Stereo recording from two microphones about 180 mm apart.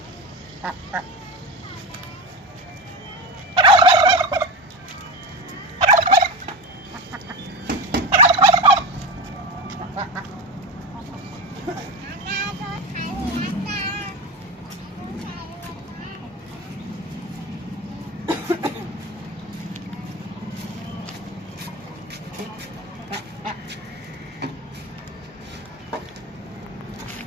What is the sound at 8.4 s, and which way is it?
Fowl, 30° right (ahead or behind).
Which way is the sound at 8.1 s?
35° right (ahead or behind).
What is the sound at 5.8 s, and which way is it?
Gobble, 45° right (ahead or behind).